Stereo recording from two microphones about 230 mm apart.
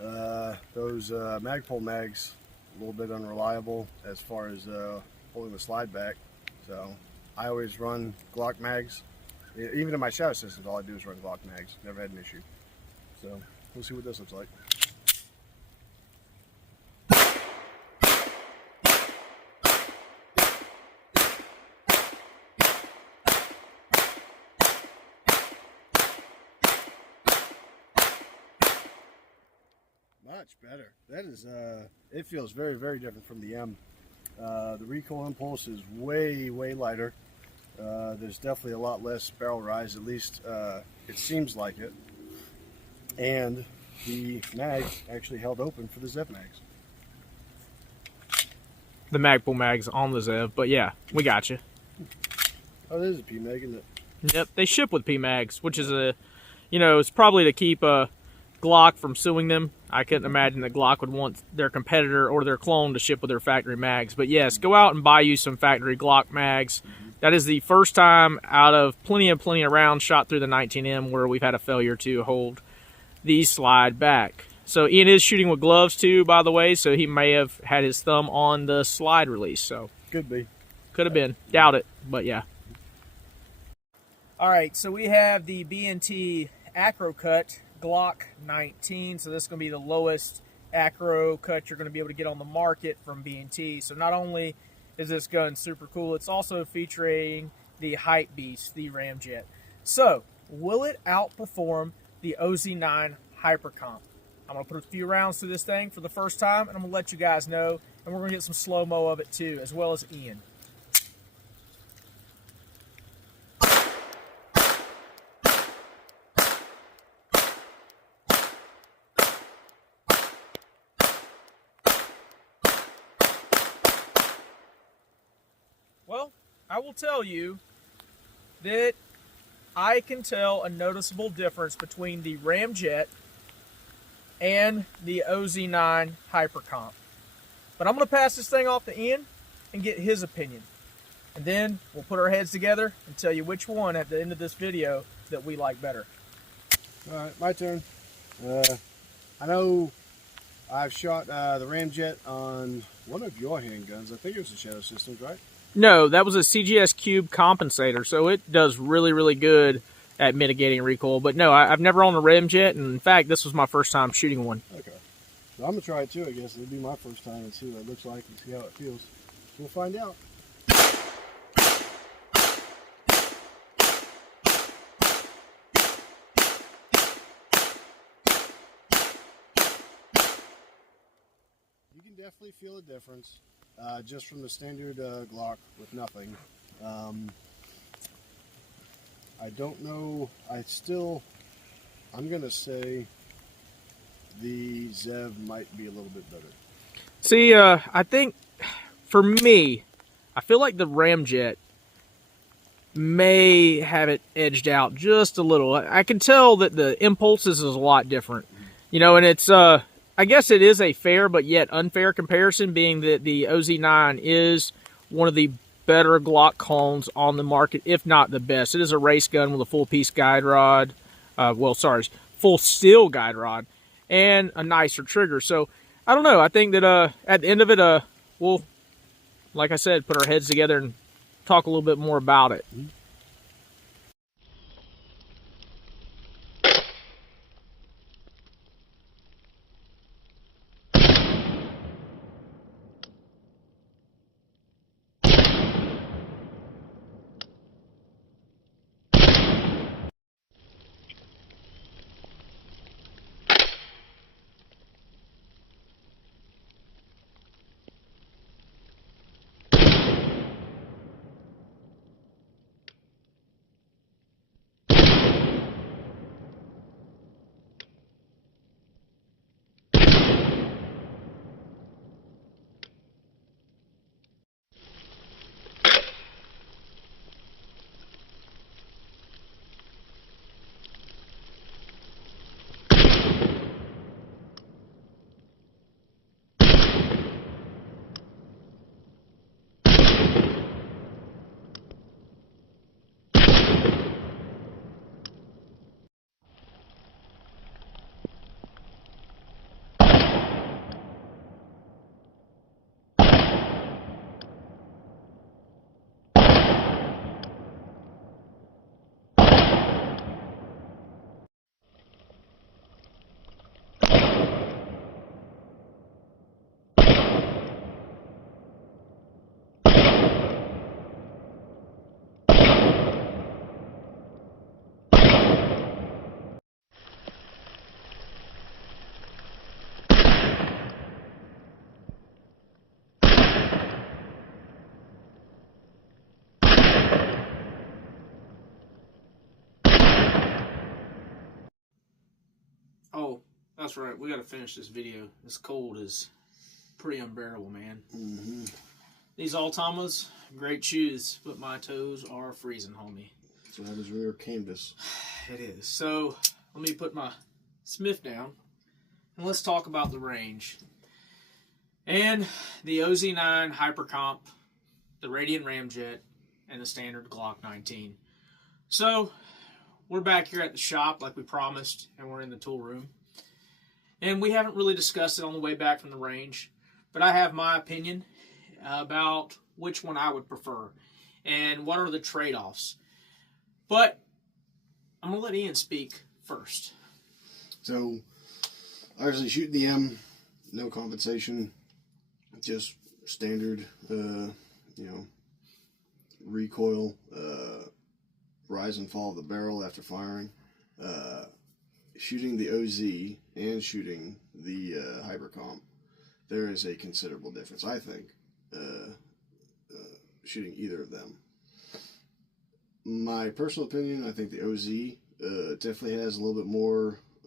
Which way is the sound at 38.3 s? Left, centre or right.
Centre.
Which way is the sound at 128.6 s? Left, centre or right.
Centre.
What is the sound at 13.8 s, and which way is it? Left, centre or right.
Speech, centre.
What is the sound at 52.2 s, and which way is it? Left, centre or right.
Keys jangling, centre.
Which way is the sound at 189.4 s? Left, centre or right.
Centre.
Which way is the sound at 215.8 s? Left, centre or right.
Centre.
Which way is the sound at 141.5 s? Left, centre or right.
Centre.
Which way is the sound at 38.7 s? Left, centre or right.
Centre.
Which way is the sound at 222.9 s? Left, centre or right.
Centre.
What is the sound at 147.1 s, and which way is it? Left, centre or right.
Speech, centre.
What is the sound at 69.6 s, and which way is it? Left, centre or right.
Speech, centre.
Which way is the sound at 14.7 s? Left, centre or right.
Centre.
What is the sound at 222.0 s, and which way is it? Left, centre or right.
Speech, left.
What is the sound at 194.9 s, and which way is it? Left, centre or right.
Speech, centre.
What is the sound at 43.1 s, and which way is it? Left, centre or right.
Speech, centre.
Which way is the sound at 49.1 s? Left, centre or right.
Centre.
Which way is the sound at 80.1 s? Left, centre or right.
Centre.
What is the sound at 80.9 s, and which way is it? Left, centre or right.
Speech, centre.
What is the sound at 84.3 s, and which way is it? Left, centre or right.
Speech, centre.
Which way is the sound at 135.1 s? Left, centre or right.
Centre.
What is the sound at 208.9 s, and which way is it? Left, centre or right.
Speech, centre.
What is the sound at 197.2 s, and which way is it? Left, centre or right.
Speech, centre.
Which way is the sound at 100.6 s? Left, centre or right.
Centre.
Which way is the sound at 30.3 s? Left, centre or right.
Left.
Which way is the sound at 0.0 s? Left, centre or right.
Centre.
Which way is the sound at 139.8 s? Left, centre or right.
Centre.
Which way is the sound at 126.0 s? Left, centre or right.
Centre.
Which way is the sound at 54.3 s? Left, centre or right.
Centre.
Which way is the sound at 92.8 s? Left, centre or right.
Centre.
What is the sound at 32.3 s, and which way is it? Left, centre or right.
Speech, left.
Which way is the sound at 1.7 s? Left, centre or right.
Centre.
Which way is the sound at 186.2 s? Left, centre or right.
Centre.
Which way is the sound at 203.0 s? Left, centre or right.
Centre.